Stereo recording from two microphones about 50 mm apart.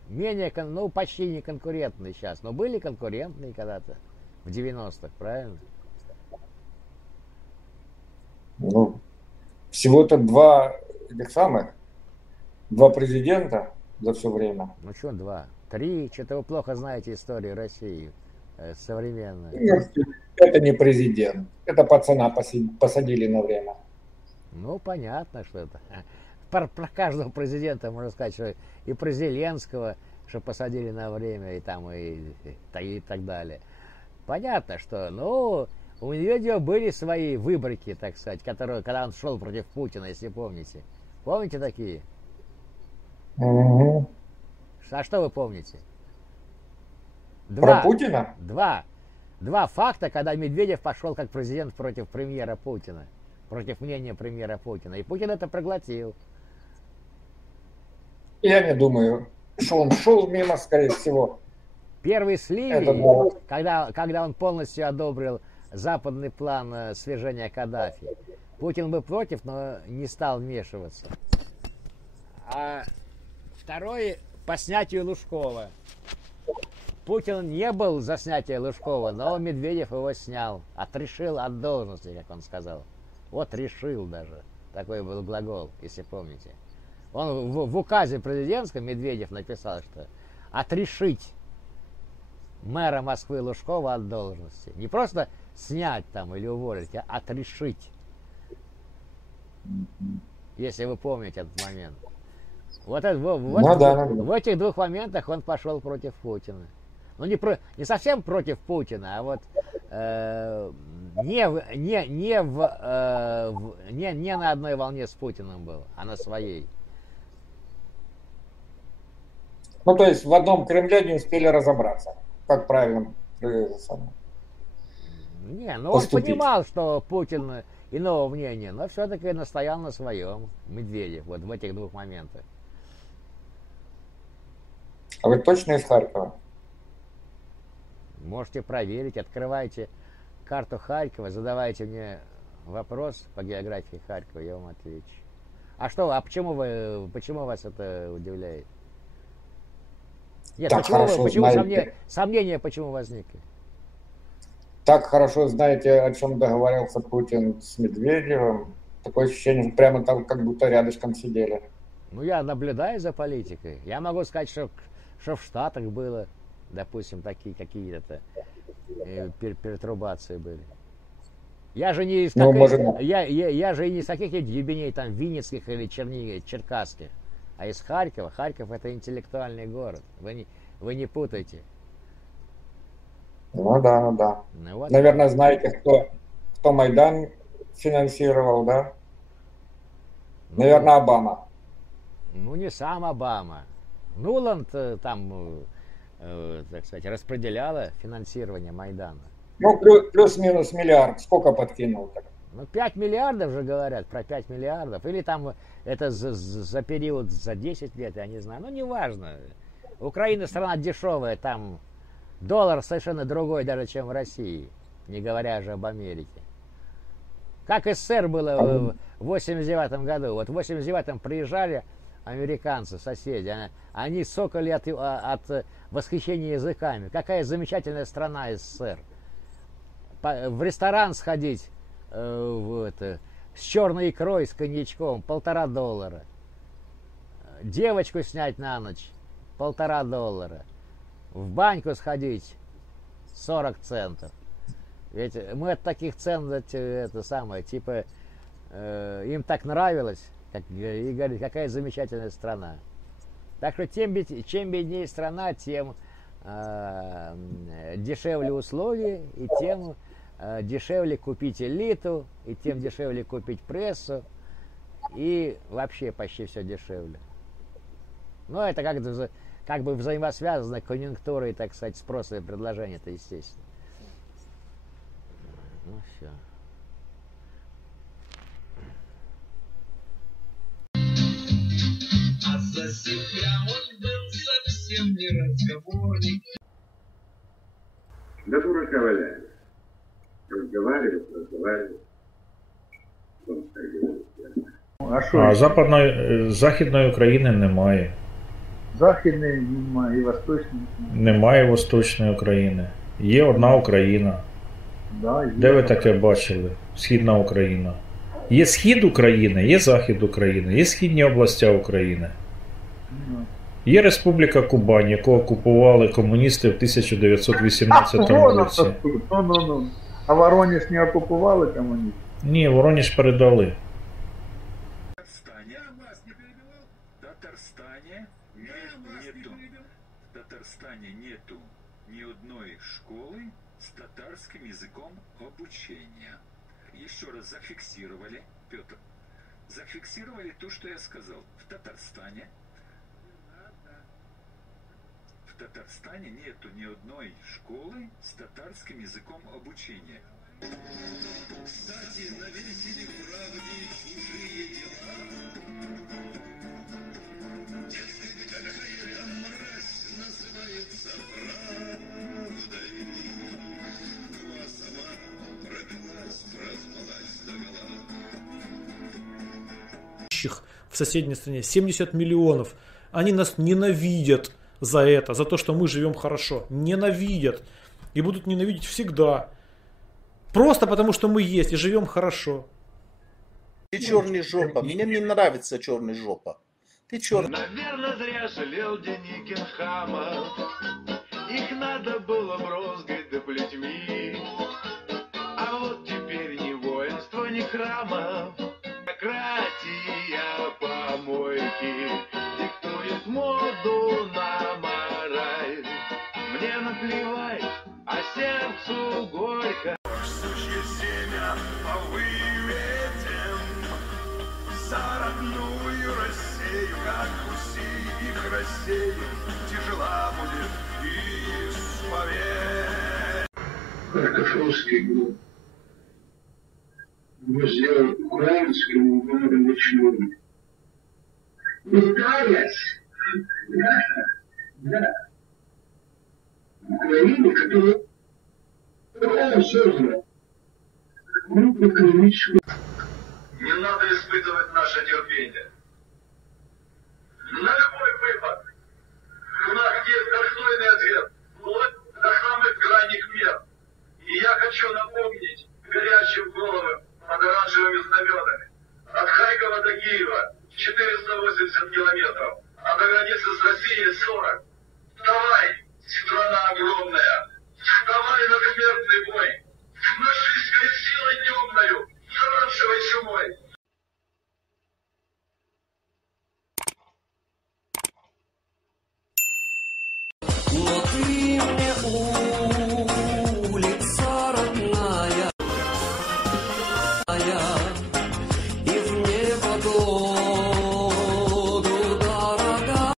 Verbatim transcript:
менее, ну, почти не конкурентные сейчас, но были конкурентные когда-то в девяностых, правильно? Ну, всего-то два, этих самых, два президента за все время. Ну что два? Три? Что-то вы плохо знаете историю России э, современной. Это не президент. Это пацана посадили на время. Ну, понятно, что это. Про, про каждого президента можно сказать, что и про Зеленского, что посадили на время, и там, и, и, и так далее. Понятно, что, ну, у Медведева были свои выборки, так сказать, которые, когда он шел против Путина, если помните. Помните такие? Угу. А что вы помните? Два, про Путина? Два. Два факта, когда Медведев пошел как президент против премьера Путина. Против мнения премьера Путина. И Путин это проглотил. Я не думаю, что он шел мимо, скорее всего. Первый с Ливией, когда, когда он полностью одобрил западный план свержения Каддафи. Путин был против, но не стал вмешиваться. А второй по снятию Лужкова. Путин не был за снятие Лужкова, но Медведев его снял. Отрешил от должности, как он сказал. Вот решил даже. Такой был глагол, если помните. Он в, в указе президентском Медведев написал, что отрешить мэра Москвы Лужкова от должности. Не просто снять там или уволить, а отрешить. Если вы помните этот момент. Вот это, в, в, ну, да, в, в этих двух моментах он пошел против Путина. Ну, не, про, не совсем против Путина, а вот э, не, не, не, в, э, в, не, не на одной волне с Путиным был, а на своей. Ну, то есть в одном Кремле не успели разобраться, как правильно Не, ну он понимал, что Путин иного мнения, но все-таки настоял на своем, Медведев, вот в этих двух моментах. А вы точно из Харькова? Можете проверить, открывайте карту Харькова, задавайте мне вопрос по географии Харькова, я вам отвечу. А что, а почему вы, почему вас это удивляет? Нет, так почему, вы, почему сомнения, сомнения почему возникли? Так хорошо знаете, о чем договаривался Путин с Медведевым. Такое ощущение, прямо там как будто рядышком сидели. Ну, я наблюдаю за политикой. Я могу сказать, что, что в Штатах было, допустим, такие какие-то э, пер пертурбации были. Я же не из ну, может... я, я, я же не из каких-нибудь ебеней там винницких или черни... черкасских, а из Харькова. Харьков — это интеллектуальный город. Вы не, вы не путайте. Ну да, ну да. Ну, вот. Наверное, знаете, кто, кто Майдан финансировал, да? Ну, наверное, Обама. Ну, не сам Обама. Нуланд там, э, так сказать, распределяла финансирование Майдана. Ну, плюс-минус миллиард. Сколько подкинул так? Ну, пять миллиардов же говорят, про пять миллиардов. Или там это за, за период, за десять лет, я не знаю. Ну, неважно. Украина страна дешевая, там доллар совершенно другой даже, чем в России. Не говоря же об Америке. Как СССР было в восемьдесят девятом году. Вот в восемьдесят девятом приезжали американцы, соседи. Они сокали от, от восхищения языками. Какая замечательная страна СССР. В ресторан сходить э, вот, с черной икрой, с коньячком, полтора доллара. Девочку снять на ночь, полтора доллара. В баньку сходить, сорок центов. Ведь мы от таких цен, это самое, типа им так нравилось, как, и говорит, какая замечательная страна. Так что тем, чем беднее страна, тем э, дешевле услуги, и тем э, дешевле купить элиту, и тем дешевле купить прессу, и вообще почти все дешевле. Ну, это как-то как бы взаимосвязано конъюнктурой, так сказать, спроса и предложения, это естественно. Ну, все. А за себя он был совсем не разговорник. Да дурака валяли. Разговаривают, разговаривают. А, що? А западної, західної України немає. Західної немає, і восточної немає. Немає восточної України. Є одна Україна. Да, є. Де ви таке бачили? Східна Україна. Є схід України, є захід України, є східні області України. Є Республіка Кубань, яку окупували комуністи в тисяча дев'ятсот вісімнадцятому році. Ну, ну, ну. А Воронеж не окупували комуністи? Ні, Воронеж передали. В Татарстане нету ни одной школы с татарским языком обучения. Еще раз зафиксировали, Петр, зафиксировали то, что я сказал. В Татарстане, в Татарстане нету ни одной школы с татарским языком обучения. Кстати, навесили в правде чужие дела. Какая мразь называется правдой, ну а сама пропилась, проспалась догола. В соседней стране семьдесят миллионов. Они нас ненавидят за это, за то, что мы живем хорошо. Ненавидят. И будут ненавидеть всегда. Просто потому, что мы есть и живем хорошо. Ты черный жопа. Мне не нравится черный жопа. Ты черт. Наверное, зря жалел Деникин хама. Их надо было брозгать да плетьми. А вот теперь ни воинства, ни храма. Демократия помойки диктует моду на мораль. Мне наплевать, а сердцу горько. Сучье семя выведем за родную Россию, как уси их рассеем, тяжела будет исповедь. Карташовский был. Мы сделали украинскому городу черным. Украинец, да, да. Украина, которая создана. Не надо испытывать наше терпение. На любой выпад у нас есть достойный ответ, вплоть до самых крайних мер. И я хочу напомнить горячим головам под оранжевыми знаменами. От Харькова до Киева четыреста восемьдесят километров, а до границы с Россией сорок. Вставай, страна огромная, вставай на смертный бой, с нацистской силой темною, с оранжевой чумой. Но ты мне улица родная, и в небо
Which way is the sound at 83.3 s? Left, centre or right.
Right.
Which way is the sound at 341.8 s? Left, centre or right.
Right.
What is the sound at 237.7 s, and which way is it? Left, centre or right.
Speech, right.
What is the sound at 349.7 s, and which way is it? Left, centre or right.
Music, right.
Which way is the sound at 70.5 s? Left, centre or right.
Right.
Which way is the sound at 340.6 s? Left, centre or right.
Right.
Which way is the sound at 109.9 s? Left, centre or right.
Right.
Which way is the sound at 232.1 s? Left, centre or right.
Right.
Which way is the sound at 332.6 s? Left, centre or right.
Right.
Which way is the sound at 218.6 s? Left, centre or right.
Right.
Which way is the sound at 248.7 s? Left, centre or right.
Right.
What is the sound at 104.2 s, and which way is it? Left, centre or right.
Speech, right.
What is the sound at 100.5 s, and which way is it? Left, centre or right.
Speech, right.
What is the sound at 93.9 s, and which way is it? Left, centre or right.
Speech, right.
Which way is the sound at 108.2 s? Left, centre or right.
Right.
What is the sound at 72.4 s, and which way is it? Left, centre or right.
Speech, centre.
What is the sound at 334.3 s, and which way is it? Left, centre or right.
Music, right.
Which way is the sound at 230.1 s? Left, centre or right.
Right.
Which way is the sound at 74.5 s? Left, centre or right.
Right.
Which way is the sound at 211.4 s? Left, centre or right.
Right.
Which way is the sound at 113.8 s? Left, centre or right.
Right.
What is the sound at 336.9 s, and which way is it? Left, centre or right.
Music, right.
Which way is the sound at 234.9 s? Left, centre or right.
Right.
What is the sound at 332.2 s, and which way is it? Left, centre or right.
Speech, centre.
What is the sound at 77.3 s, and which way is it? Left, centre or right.
Speech, right.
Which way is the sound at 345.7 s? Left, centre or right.
Right.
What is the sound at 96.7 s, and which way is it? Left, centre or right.
Speech, right.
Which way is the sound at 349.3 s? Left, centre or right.
Centre.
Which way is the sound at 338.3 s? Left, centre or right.
Right.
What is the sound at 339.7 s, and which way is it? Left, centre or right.
Music, right.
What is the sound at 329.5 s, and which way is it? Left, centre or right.
Speech, centre.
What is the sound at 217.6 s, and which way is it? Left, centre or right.
Speech, right.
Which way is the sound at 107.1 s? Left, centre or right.
Right.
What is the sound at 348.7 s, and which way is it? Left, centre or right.
Music, right.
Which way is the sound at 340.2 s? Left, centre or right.
Centre.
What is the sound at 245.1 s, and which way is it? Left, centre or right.
Speech, right.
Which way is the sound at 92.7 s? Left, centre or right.
Right.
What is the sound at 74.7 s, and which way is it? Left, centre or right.
Speech, right.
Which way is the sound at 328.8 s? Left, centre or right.
Right.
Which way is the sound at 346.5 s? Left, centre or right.
Centre.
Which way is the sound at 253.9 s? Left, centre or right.
Right.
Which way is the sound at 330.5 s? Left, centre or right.
Right.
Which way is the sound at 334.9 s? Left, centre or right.
Centre.